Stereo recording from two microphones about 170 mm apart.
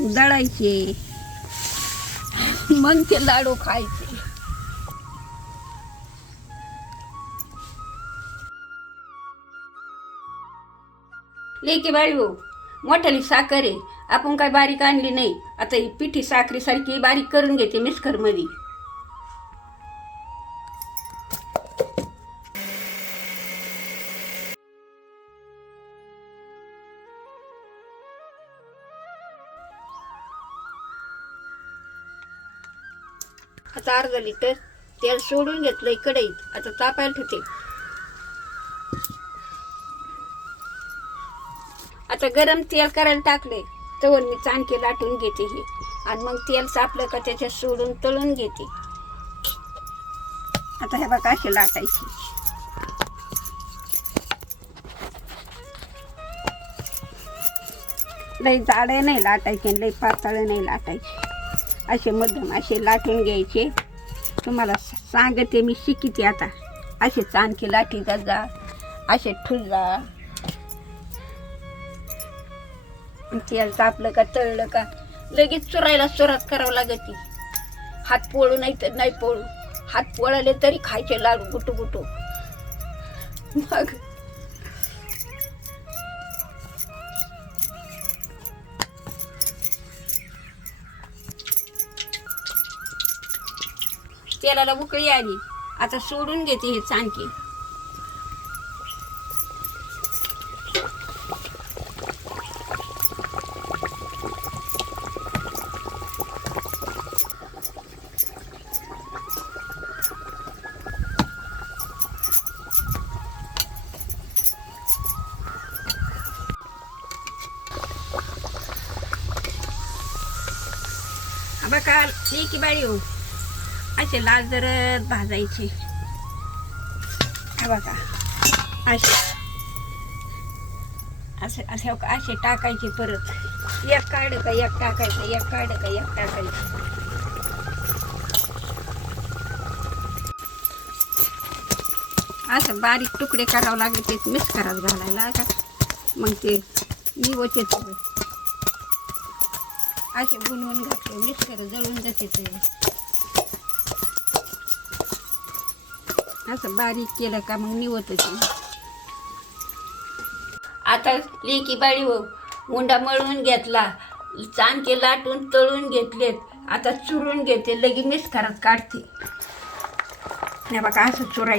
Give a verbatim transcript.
दळायचे, मग ते लाडू खायचे. लेकी बाळी भाऊ, मोठ्याली साखर आहे, आपण काय बारीक आणली नाही. आता ही पिठी साखरेसारखी बारीक करून घेते मिक्सर मध्ये. आता अर्धा लिटर तेल सोडून घेतलंय कढईत. आता तापायला ठेवते. आता गरम तेल करायला टाकले तर मी चाणके लाटून घेते हे, आणि मग तेल सापलं का त्याच्यात सोडून तळून घेते. आता हे बघा असे लाटायचे. लई जाडे नाही लाटायचे, लई पातळ नाही लाटायचे, असे मध्यम असे लाटून घ्यायचे. तुम्हाला सांगते मी, शिकिते आता. असे चाणके लाटीत जा, असे ठुजा. तेल तापलं का तळलं का लगेच चुरायला सुरुवात करावं लागते. हात पोळू नाही तर नाही पोळू, हात पोळाले तरी खायचे लाडू गुटू गुटू. मग तेलाला उकळी आली. आता सोडून घेते हे चाणके. बघा लेकी बाळी हो, असे लाल जरत भाजायचे. बघा असे असे असे असे टाकायचे. परत एक काढ का एक टाकायचं, एक काढ का एक टाकायचं. असं बारीक तुकडे करावं लागते मिक्स करायला घालायला का, मग ते निवते. असे बनवून घातले मिक्स कर जळून जाते. ते असं बारीक केलं का मग निवत होते. आता लेकी बाळी हो, मुंडा मळून घेतला, चाणके लाटून तळून घेतलेत. आता चुरून घेते, लगी मिक्स करत काढते. नाही बघा असं चुरायचं.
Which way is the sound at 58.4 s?
20° left (ahead or behind).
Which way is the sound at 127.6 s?
45° left (ahead or behind).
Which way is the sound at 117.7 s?
5° left (ahead or behind).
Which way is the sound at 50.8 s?
15° left (ahead or behind).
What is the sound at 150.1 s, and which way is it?
A woman's voice, 10° left (ahead or behind).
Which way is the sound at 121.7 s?
75° left (ahead or behind).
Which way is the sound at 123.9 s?
75° left (ahead or behind).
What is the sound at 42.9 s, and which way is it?
Speech, 15° left (ahead or behind).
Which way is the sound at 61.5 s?
15° left (ahead or behind).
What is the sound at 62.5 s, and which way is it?
Speech, 20° left (ahead or behind).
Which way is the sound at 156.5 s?
20° left (ahead or behind).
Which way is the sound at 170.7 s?
10° left (ahead or behind).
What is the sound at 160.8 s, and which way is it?
A woman's voice, 5° left (ahead or behind).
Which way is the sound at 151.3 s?
25° left (ahead or behind).